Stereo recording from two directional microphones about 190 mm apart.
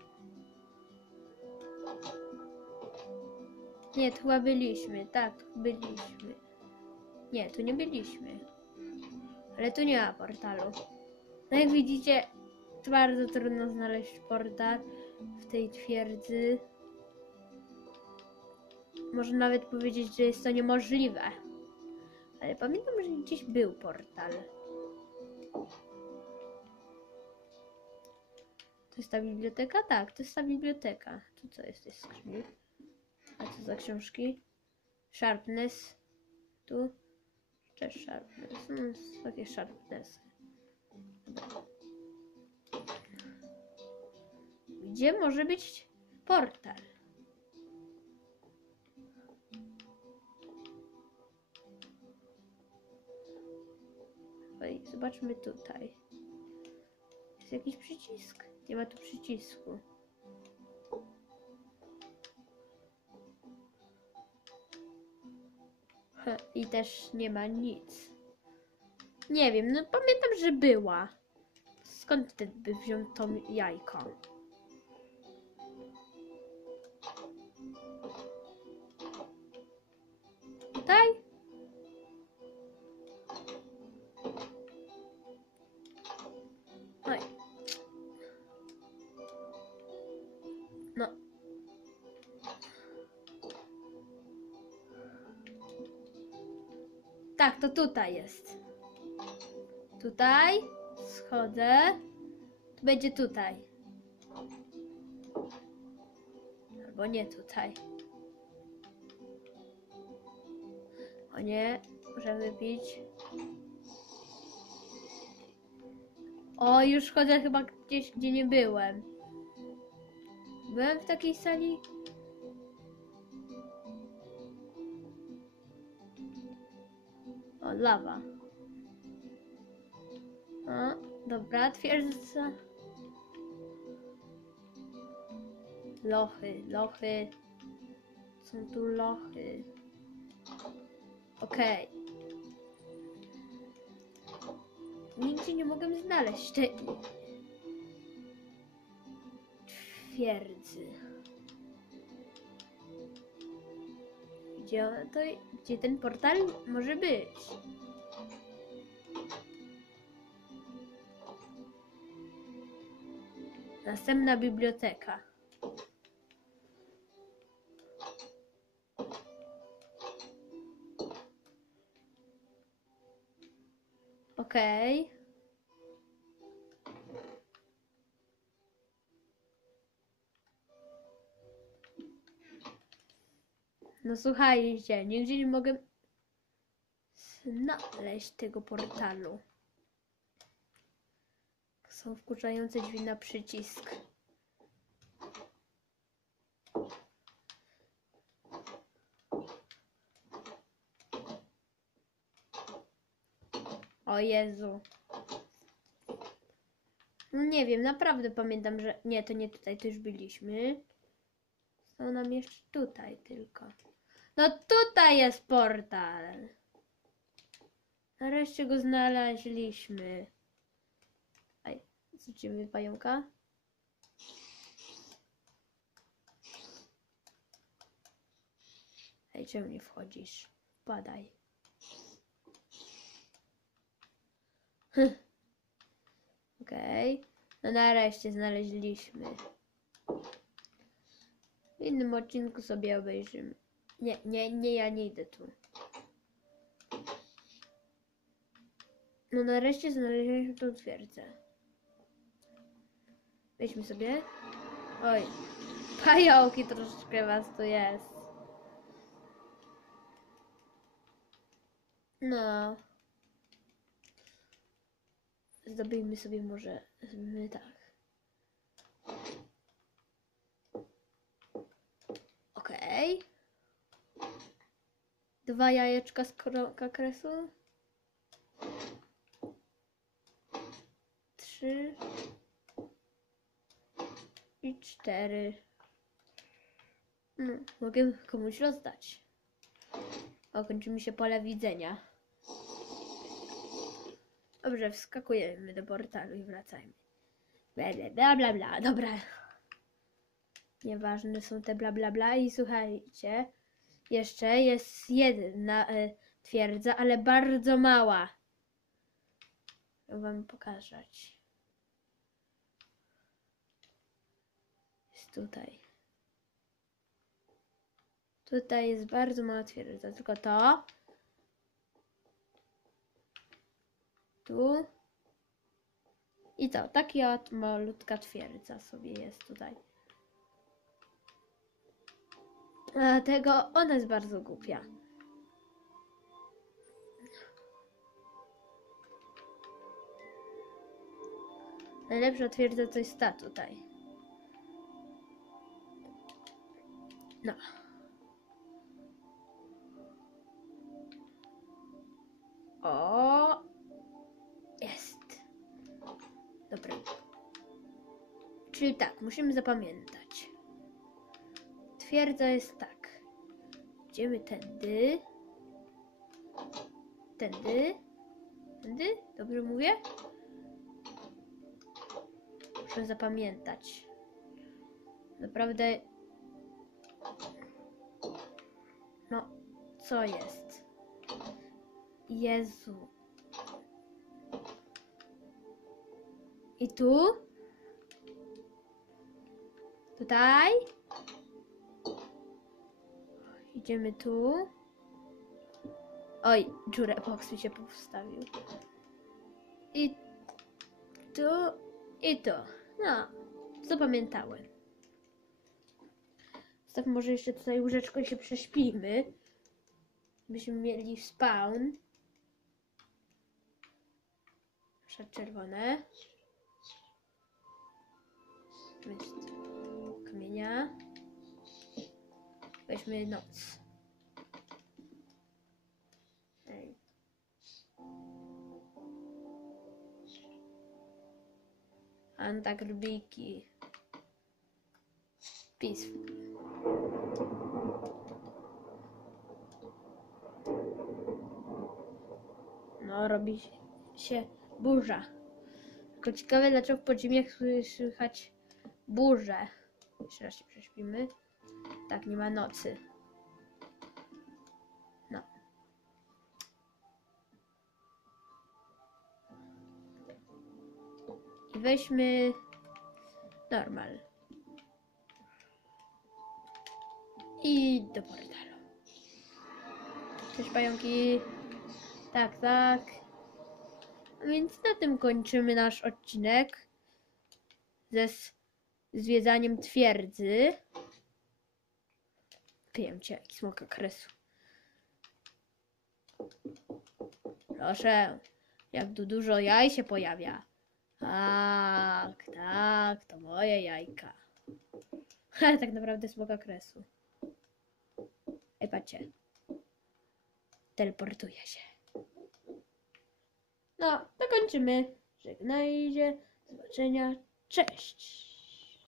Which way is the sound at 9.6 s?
55° left (ahead or behind).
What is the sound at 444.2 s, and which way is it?
A woman's voice, 35° left (ahead or behind).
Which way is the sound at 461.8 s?
50° left (ahead or behind).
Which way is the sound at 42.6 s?
25° left (ahead or behind).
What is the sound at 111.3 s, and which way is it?
Speech, 55° left (ahead or behind).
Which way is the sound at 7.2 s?
55° left (ahead or behind).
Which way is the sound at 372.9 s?
55° left (ahead or behind).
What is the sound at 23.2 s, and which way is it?
Speech, 55° left (ahead or behind).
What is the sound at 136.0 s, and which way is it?
A woman's voice, 55° left (ahead or behind).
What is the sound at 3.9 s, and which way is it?
A woman's voice, 55° left (ahead or behind).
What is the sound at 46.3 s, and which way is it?
Music, 55° left (ahead or behind).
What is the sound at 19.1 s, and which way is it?
A woman's voice, 55° left (ahead or behind).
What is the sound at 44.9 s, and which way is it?
Speech, 55° left (ahead or behind).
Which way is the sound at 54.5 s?
55° left (ahead or behind).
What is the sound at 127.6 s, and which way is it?
A woman's voice, 55° left (ahead or behind).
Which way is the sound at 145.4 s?
55° left (ahead or behind).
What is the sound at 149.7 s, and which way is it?
Music, 45° left (ahead or behind).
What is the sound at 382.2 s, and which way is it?
Speech, 55° left (ahead or behind).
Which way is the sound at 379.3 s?
60° left (ahead or behind).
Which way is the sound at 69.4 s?
60° left (ahead or behind).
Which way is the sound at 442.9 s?
20° left (ahead or behind).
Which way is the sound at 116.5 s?
55° left (ahead or behind).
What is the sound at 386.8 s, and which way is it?
Speech, 60° left (ahead or behind).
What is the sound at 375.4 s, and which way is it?
Speech, 55° left (ahead or behind).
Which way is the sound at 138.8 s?
55° left (ahead or behind).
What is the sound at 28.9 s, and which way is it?
Speech, 55° left (ahead or behind).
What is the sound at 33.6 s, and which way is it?
Speech, 55° left (ahead or behind).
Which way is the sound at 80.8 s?
55° left (ahead or behind).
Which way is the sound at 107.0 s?
55° left (ahead or behind).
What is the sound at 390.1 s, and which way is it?
Speech, 55° left (ahead or behind).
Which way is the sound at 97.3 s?
55° left (ahead or behind).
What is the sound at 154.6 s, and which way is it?
Speech, 55° left (ahead or behind).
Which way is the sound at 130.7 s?
55° left (ahead or behind).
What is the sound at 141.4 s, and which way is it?
Speech, 55° left (ahead or behind).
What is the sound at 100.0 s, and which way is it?
A woman's voice, 55° left (ahead or behind).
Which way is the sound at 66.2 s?
50° left (ahead or behind).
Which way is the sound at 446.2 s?
55° left (ahead or behind).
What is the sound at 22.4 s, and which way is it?
A woman's voice, 55° left (ahead or behind).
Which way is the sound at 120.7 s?
55° left (ahead or behind).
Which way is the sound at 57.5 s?
50° left (ahead or behind).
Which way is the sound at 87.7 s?
55° left (ahead or behind).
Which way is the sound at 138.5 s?
60° left (ahead or behind).